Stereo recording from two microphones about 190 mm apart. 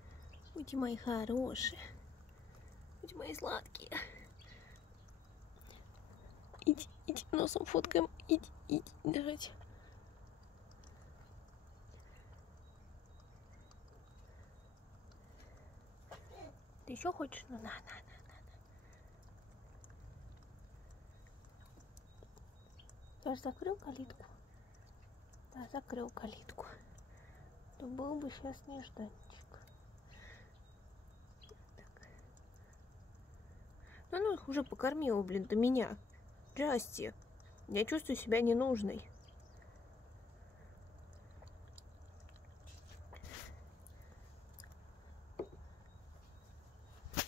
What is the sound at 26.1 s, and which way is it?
Speech, 20° left (ahead or behind).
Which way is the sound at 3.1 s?
15° left (ahead or behind).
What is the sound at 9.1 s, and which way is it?
Speech, 25° left (ahead or behind).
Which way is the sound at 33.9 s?
10° left (ahead or behind).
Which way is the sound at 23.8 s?
25° left (ahead or behind).